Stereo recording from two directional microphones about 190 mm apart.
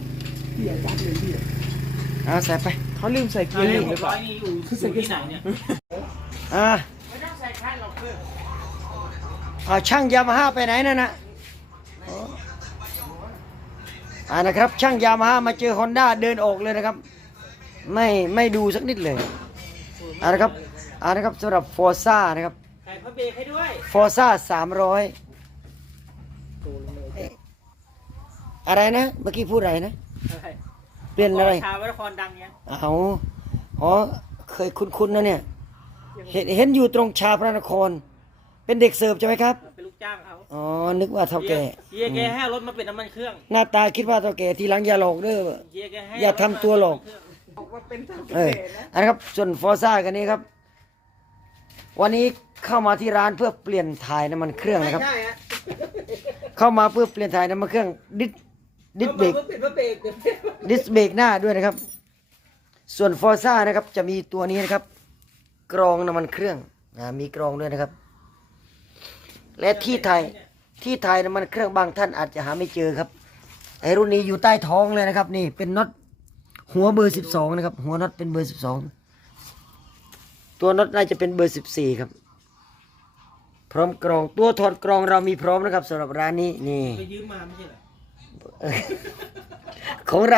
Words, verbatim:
เบียร์จัดเลยเบียร์อ่าใส่ไปเขาลืมใส่เกียร์หนึ่งหรือเปล่าคือใส่เกียร์ไหนเนี่ยอ่าไม่ต้องใส่คันหรอกคืออ่าช่างยามาฮ่าไปไหนนั่นนะอ่านะครับช่างยามาฮ่ามาเจอฮอนด้าเดินออกเลยนะครับไม่ไม่ดูสักนิดเลยอ่านะครับอ่านะครับสำหรับฟอร์ซ่านะครับใส่พระเบรกให้ด้วยฟอร์ซ่าสามร้อยอะไรนะเมื่อกี้พูดอะไรนะเปลี่ยนอะไรชาววัดนครดังเนี่ยเอาอ๋อเคยคุ้นๆนะเนี่ยเห็นเห็นอยู่ตรงชาพระนครเป็นเด็กเสิร์ฟใช่ไหมครับเป็นลูกจ้างเขาอ๋อนึกว่าเท่าแก่เฮียแกให้รถมาเป็นน้ำมันเครื่องหน้าตาคิดว่าเท่าแก่ทีหลังอย่าหลอกเด้ออย่าทำตัวหลอกเออนะครับส่วนฟอร์ซ่ากันนี้ครับวันนี้เข้ามาที่ร้านเพื่อเปลี่ยนถ่ายน้ำมันเครื่องนะครับเข้ามาเพื่อเปลี่ยนถ่ายน้ำมันเครื่องดิสดิสเบรกดิสเบรกหน้าด้วยนะครับส่วนฟอร์ซ่านะครับจะมีตัวนี้นะครับกรองน้ำมันเครื่องนะมีกรองด้วยนะครับและที่ถ่ายที่ถ่ายน้ำมันเครื่องบางท่านอาจจะหาไม่เจอครับไอรุ่นนี้อยู่ใต้ท้องเลยนะครับนี่เป็นน็อตหัวเบอร์สิบสองนะครับหัวน็อตเป็นเบอร์สิบสองตัวน็อตน่าจะเป็นเบอร์สิบสี่ครับพร้อมกรองตัวถอดกรองเรามีพร้อมนะครับสำหรับร้านนี้นี่ไปยืมมาไม่ใช่เหรอของเรา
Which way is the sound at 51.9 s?
10° left (ahead or behind).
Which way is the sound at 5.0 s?
15° right (ahead or behind).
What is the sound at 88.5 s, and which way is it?
A man's voice, 10° left (ahead or behind).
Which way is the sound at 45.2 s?
30° right (ahead or behind).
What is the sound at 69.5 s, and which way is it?
A man's voice, centre (ahead or behind).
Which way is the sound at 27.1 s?
25° right (ahead or behind).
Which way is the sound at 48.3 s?
25° right (ahead or behind).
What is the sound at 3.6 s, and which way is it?
Speech, 10° right (ahead or behind).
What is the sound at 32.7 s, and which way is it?
Speech, 40° right (ahead or behind).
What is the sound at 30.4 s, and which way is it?
Speech, 10° right (ahead or behind).